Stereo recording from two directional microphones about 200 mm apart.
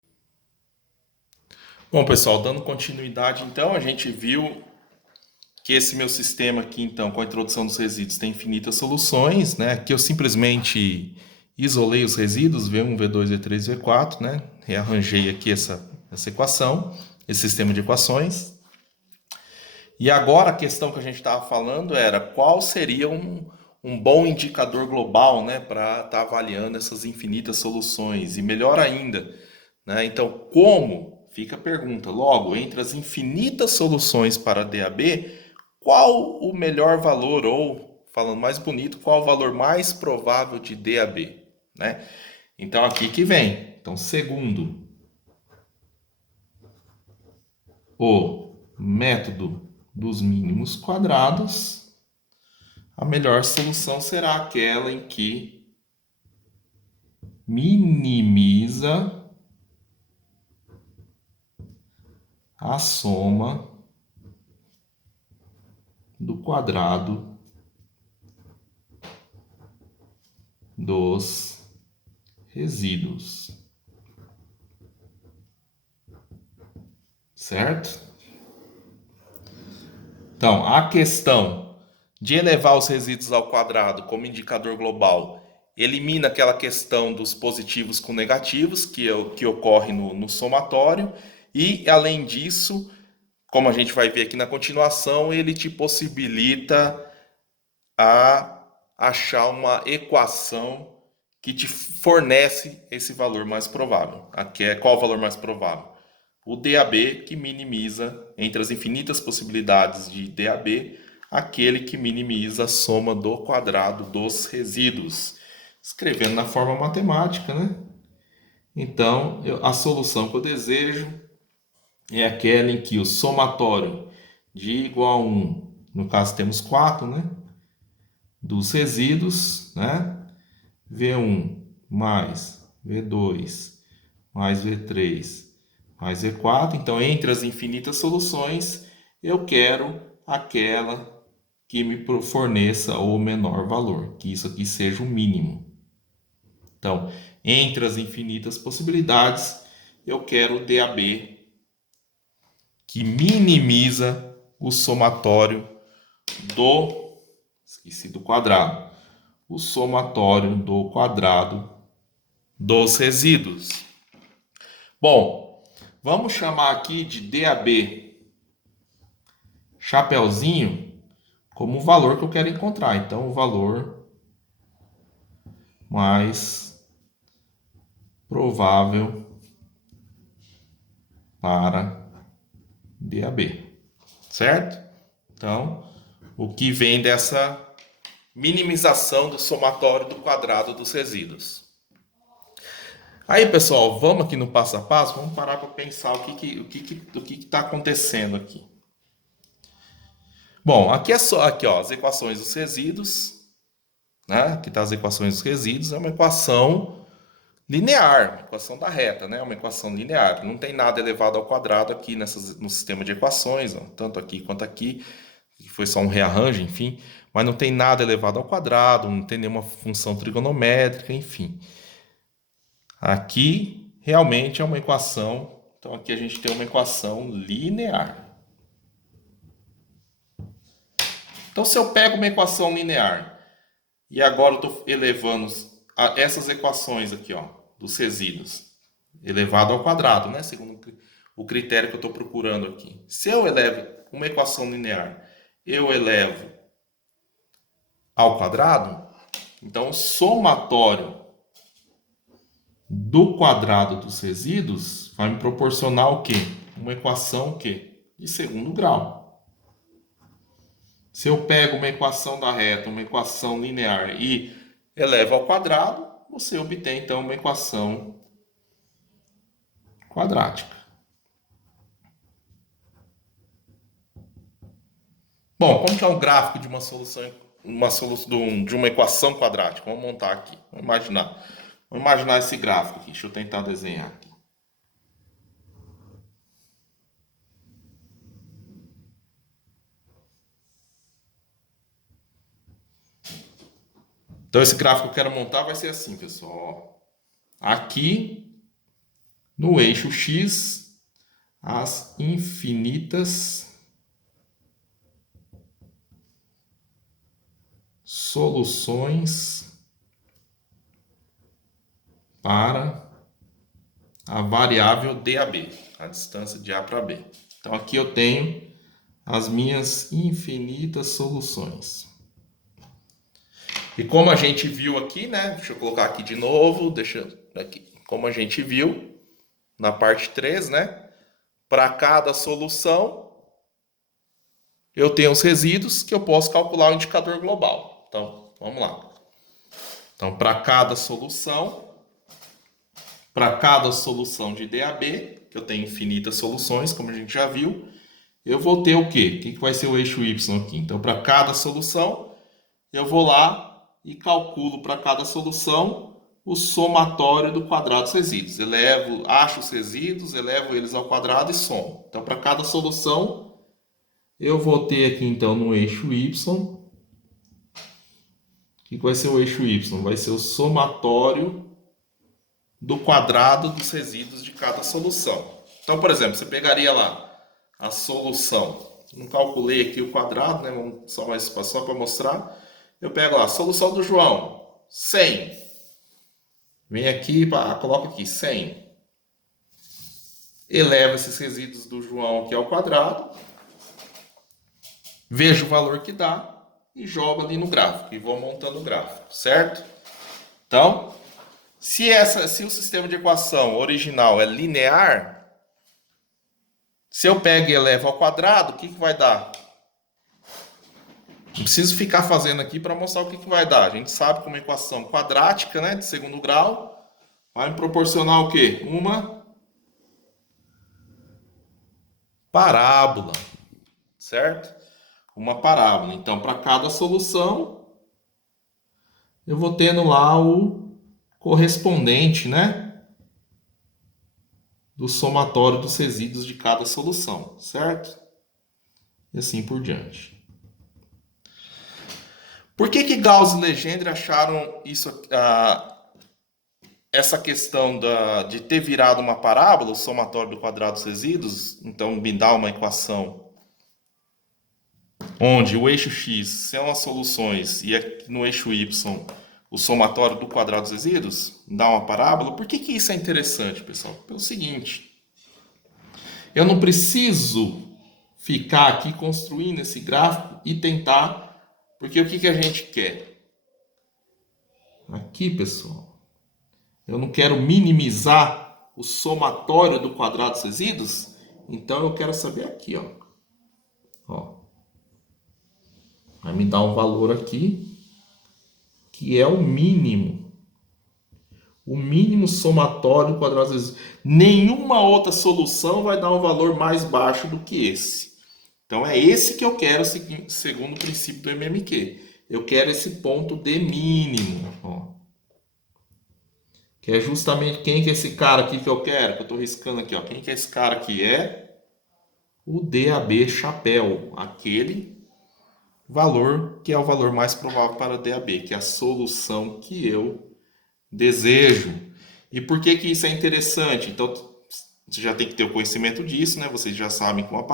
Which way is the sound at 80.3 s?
35° left (ahead or behind).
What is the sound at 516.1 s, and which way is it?
Speech, 45° left (ahead or behind).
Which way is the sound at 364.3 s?
30° left (ahead or behind).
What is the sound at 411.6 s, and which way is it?
A man's voice, 50° left (ahead or behind).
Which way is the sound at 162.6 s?
50° left (ahead or behind).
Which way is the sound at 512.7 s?
35° left (ahead or behind).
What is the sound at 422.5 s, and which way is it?
Speech, 50° left (ahead or behind).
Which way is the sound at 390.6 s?
50° left (ahead or behind).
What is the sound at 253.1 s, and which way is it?
A man's voice, 35° left (ahead or behind).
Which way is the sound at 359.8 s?
45° left (ahead or behind).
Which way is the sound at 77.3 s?
35° left (ahead or behind).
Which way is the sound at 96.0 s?
50° left (ahead or behind).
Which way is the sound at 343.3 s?
45° left (ahead or behind).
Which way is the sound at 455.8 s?
40° left (ahead or behind).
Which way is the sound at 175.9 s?
30° left (ahead or behind).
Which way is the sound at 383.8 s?
50° left (ahead or behind).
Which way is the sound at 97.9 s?
45° left (ahead or behind).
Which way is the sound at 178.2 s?
30° left (ahead or behind).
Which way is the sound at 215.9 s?
50° left (ahead or behind).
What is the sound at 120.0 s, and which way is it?
Speech, 35° left (ahead or behind).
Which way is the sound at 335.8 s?
50° left (ahead or behind).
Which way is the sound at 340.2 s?
50° left (ahead or behind).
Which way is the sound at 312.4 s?
40° left (ahead or behind).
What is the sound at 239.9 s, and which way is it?
Speech, 45° left (ahead or behind).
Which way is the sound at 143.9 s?
35° left (ahead or behind).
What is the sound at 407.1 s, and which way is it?
Speech, 45° left (ahead or behind).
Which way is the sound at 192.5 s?
50° left (ahead or behind).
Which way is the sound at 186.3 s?
40° left (ahead or behind).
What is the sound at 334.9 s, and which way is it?
Speech, 50° left (ahead or behind).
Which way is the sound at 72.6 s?
30° left (ahead or behind).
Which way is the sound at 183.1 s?
30° left (ahead or behind).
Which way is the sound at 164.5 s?
40° left (ahead or behind).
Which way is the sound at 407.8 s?
45° left (ahead or behind).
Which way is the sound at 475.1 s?
30° left (ahead or behind).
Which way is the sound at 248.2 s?
45° left (ahead or behind).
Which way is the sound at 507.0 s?
35° left (ahead or behind).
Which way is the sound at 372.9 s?
45° left (ahead or behind).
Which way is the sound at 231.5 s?
45° left (ahead or behind).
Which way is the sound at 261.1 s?
35° left (ahead or behind).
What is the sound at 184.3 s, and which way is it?
Speech, 45° left (ahead or behind).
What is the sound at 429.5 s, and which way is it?
A man's voice, 30° left (ahead or behind).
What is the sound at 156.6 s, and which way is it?
Speech, 35° left (ahead or behind).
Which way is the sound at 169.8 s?
30° left (ahead or behind).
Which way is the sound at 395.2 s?
45° left (ahead or behind).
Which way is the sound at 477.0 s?
35° left (ahead or behind).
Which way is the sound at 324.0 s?
50° left (ahead or behind).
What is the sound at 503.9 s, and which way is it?
Speech, 35° left (ahead or behind).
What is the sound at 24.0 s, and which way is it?
A man's voice, 50° left (ahead or behind).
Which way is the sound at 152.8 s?
50° left (ahead or behind).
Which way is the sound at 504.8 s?
35° left (ahead or behind).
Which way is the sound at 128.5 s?
35° left (ahead or behind).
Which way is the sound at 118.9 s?
35° left (ahead or behind).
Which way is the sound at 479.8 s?
30° left (ahead or behind).